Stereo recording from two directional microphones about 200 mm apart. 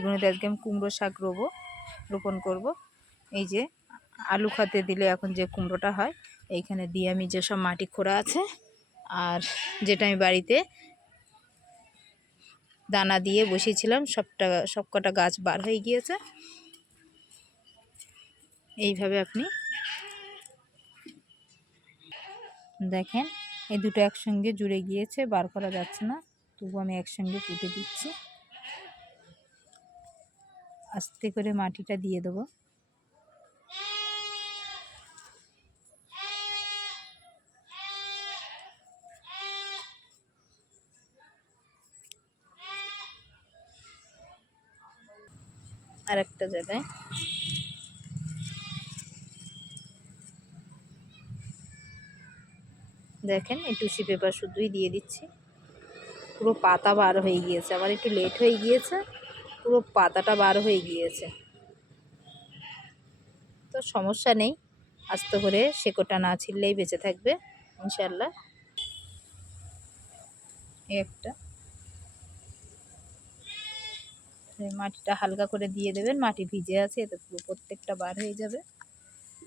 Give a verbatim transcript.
এগুলোতে আজকে আমি কুমড়ো শাক রোবো রোপণ করব। এই যে আলু খাতে দিলে এখন যে কুমড়োটা হয়, এইখানে দিয়ে আমি যেসব মাটি খোঁড়া আছে আর যেটা আমি বাড়িতে দানা দিয়ে বসিয়েছিলাম সবটা সবকটা গাছ বার হয়ে গিয়েছে। এইভাবে আপনি দেখেন এই দুটো একসঙ্গে জুড়ে গিয়েছে, বার করা যাচ্ছে না, তবু আমি একসঙ্গে পুঁতে দিচ্ছি। আস্তে করে মাটিটা দিয়ে দেবো। আর একটা জায়গায় দেখেন এই টুসি পেপার শুধুই দিয়ে দিচ্ছি। পুরো পাতা বার হয়ে গিয়েছে, আবার একটু লেট হয়ে গিয়েছে, পুরো পাতাটা বার হয়ে গিয়েছে। তো সমস্যা নেই, আস্তে করে শেকড়টা না ছিঁড়লেই বেঁচে থাকবে ইনশাল্লাহ। এই একটা মাটিটা হালকা করে দিয়ে দেবেন, মাটি ভিজে আছে, এতে পুরো প্রত্যেকটা বার হয়ে যাবে।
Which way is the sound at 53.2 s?
10° right (ahead or behind).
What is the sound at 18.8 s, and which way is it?
Speech, 5° right (ahead or behind).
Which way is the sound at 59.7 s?
15° right (ahead or behind).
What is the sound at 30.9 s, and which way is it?
Speech, 10° right (ahead or behind).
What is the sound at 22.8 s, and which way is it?
A woman's voice, 5° right (ahead or behind).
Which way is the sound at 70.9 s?
5° right (ahead or behind).